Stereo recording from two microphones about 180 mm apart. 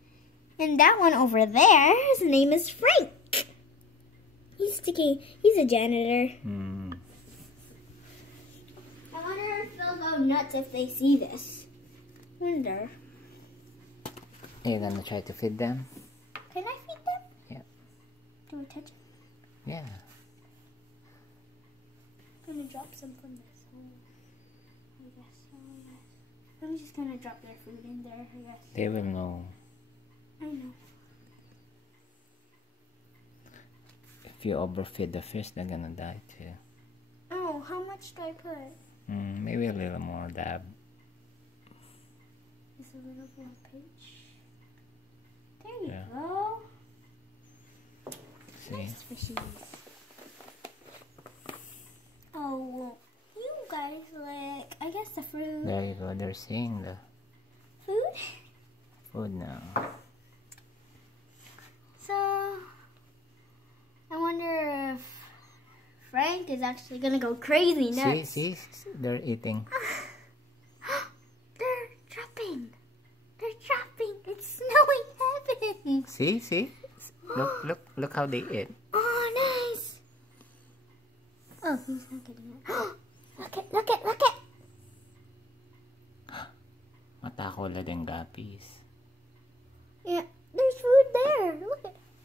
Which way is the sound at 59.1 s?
20° left (ahead or behind).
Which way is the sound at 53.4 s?
20° left (ahead or behind).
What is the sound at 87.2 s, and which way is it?
Speech, 25° left (ahead or behind).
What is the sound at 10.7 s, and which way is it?
Speech, 60° left (ahead or behind).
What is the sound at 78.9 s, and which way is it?
Child singing, 30° left (ahead or behind).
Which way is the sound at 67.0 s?
Centre (ahead or behind).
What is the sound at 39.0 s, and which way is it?
Speech, 50° left (ahead or behind).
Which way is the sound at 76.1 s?
15° left (ahead or behind).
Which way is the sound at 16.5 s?
20° left (ahead or behind).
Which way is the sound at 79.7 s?
25° left (ahead or behind).